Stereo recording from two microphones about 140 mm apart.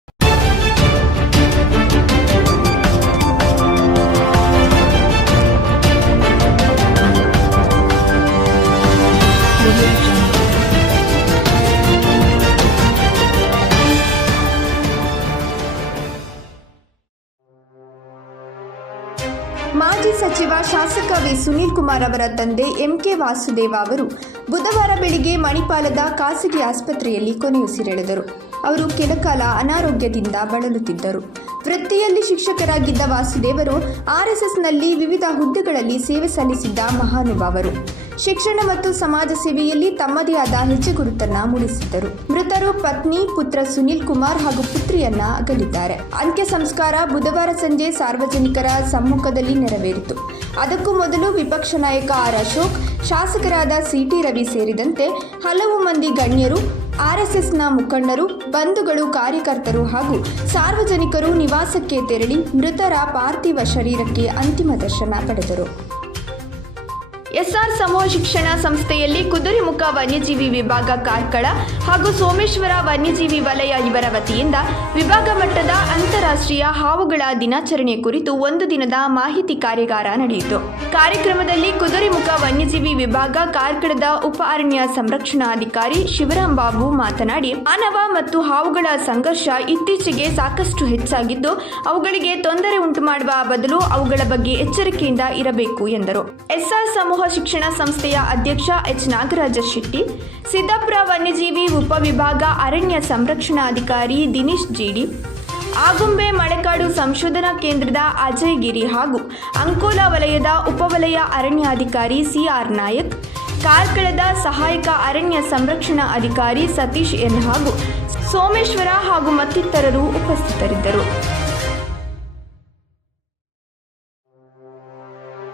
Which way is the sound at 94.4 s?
10° right (ahead or behind).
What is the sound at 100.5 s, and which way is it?
A woman's voice, 15° right (ahead or behind).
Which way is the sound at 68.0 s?
Centre (ahead or behind).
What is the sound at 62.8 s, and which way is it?
A woman's voice, 30° right (ahead or behind).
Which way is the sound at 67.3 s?
5° right (ahead or behind).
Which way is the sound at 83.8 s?
10° right (ahead or behind).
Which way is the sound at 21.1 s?
20° right (ahead or behind).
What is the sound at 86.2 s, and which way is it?
A woman's voice, 5° right (ahead or behind).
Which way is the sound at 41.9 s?
25° right (ahead or behind).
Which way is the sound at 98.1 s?
15° right (ahead or behind).